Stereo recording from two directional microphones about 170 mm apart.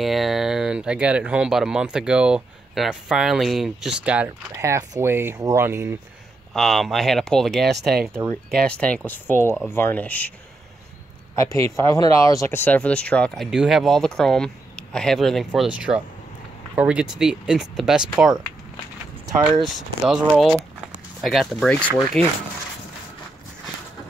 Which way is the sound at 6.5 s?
Centre (ahead or behind).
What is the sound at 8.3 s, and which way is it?
Speech, 5° left (ahead or behind).